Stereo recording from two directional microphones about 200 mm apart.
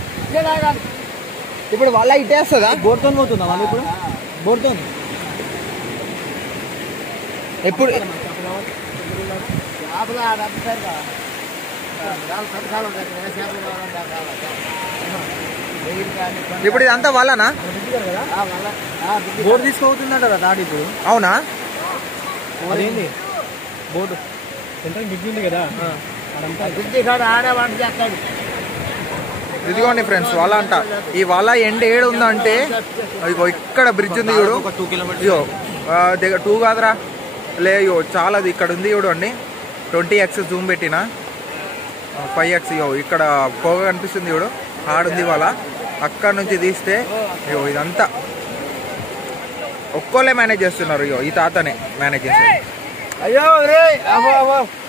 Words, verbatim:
ఇప్పుడు వాళ్ళ ఇటేస్తుందా బోర్తో పోతుందా వాళ్ళు ఇప్పుడు బోర్తో ఎప్పుడు ఇప్పుడు ఇదంతా వాళ్ళనా బోర్డు తీసుకోబోతుందంట కదా దాడి ఇప్పుడు అవునా అదేంటి బోర్డు ఎంత బిగ్ ఉంది కదా ఇదిగోండి ఫ్రెండ్స్ వాళ్ళ అంట ఈ వాళ్ళ ఎండ్ ఏడు ఉందంటే ఇగో ఇక్కడ బ్రిడ్జ్ ఉంది చూడు ఇగో దగ్గర టూ కాదురా లే ఇగో చాలా ఇక్కడ ఉంది చూడండి ట్వంటీ ఎక్స్ జూమ్ పెట్టిన ఫైవ్ ఎక్స్ ఇగో ఇక్కడ పొగ కనిపిస్తుంది చూడు ఆడుంది వాళ్ళ అక్కడ నుంచి తీస్తే ఇగో ఇదంతా ఒక్కోళ్ళే మేనేజ్ చేస్తున్నారు ఇగో ఈ తాతనే మేనేజ్ చేస్తారు అయ్యో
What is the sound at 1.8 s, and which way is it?
Speech, 40° right (ahead or behind).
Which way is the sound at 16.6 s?
10° right (ahead or behind).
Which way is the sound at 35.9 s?
5° left (ahead or behind).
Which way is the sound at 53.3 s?
10° left (ahead or behind).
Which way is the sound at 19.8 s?
40° left (ahead or behind).